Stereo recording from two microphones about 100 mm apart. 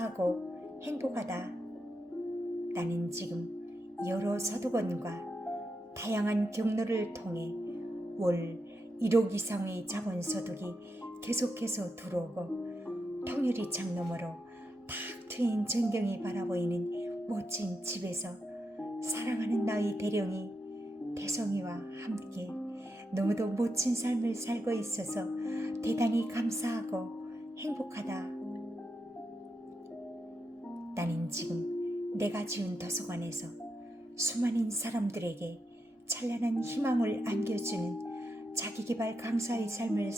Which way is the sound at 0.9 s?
25° right (ahead or behind).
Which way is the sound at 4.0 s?
30° right (ahead or behind).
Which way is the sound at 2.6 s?
25° right (ahead or behind).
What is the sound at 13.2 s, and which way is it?
A woman's voice, 20° right (ahead or behind).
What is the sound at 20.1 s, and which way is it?
A woman's voice, 30° right (ahead or behind).